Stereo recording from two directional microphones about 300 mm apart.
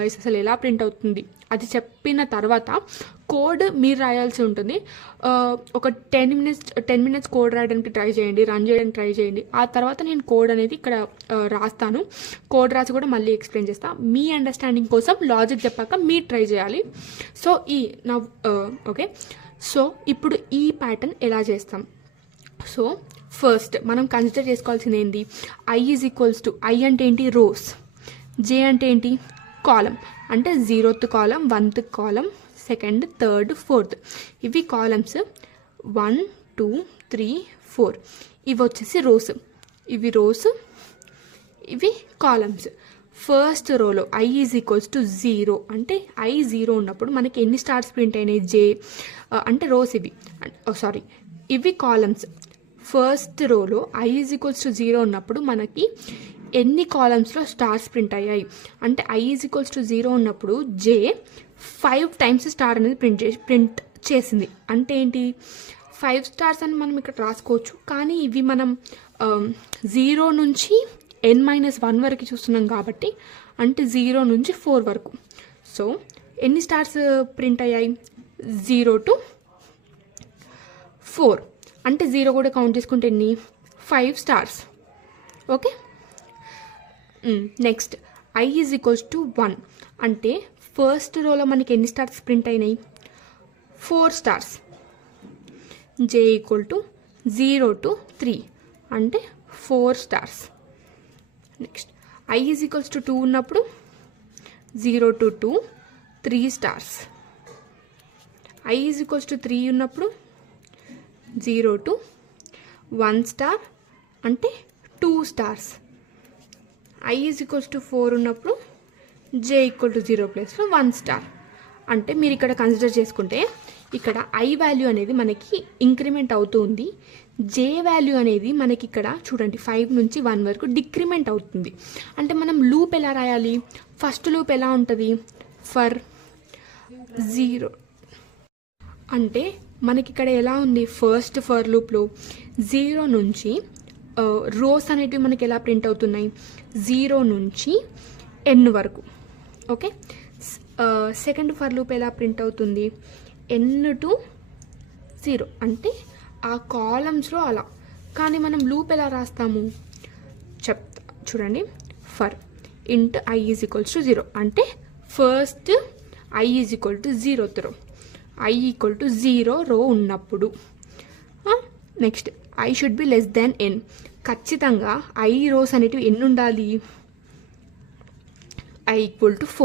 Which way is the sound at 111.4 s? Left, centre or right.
Right.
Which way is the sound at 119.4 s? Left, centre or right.
Right.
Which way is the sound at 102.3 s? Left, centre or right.
Right.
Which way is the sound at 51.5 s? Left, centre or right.
Right.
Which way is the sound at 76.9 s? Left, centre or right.
Right.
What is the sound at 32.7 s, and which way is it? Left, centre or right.
A woman's voice, right.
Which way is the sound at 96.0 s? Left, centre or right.
Right.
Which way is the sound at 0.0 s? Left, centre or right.
Right.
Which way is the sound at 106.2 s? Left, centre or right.
Right.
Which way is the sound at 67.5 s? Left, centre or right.
Right.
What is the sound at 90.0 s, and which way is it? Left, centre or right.
A woman's voice, right.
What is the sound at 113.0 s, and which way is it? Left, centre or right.
A woman's voice, right.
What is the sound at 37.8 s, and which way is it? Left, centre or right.
Speech, right.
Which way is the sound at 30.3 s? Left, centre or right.
Right.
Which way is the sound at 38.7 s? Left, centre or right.
Right.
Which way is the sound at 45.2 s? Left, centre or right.
Right.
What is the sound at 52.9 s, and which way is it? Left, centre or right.
A woman's voice, right.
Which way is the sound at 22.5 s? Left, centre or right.
Right.